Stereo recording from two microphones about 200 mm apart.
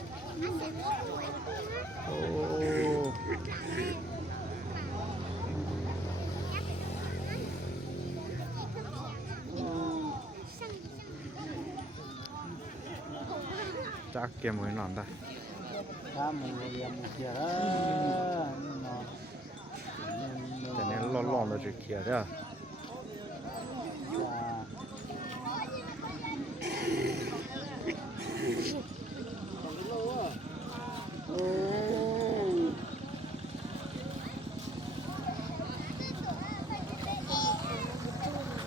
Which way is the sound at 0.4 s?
50° right (ahead or behind).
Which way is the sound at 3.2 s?
60° right (ahead or behind).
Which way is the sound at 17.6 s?
30° left (ahead or behind).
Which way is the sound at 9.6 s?
35° right (ahead or behind).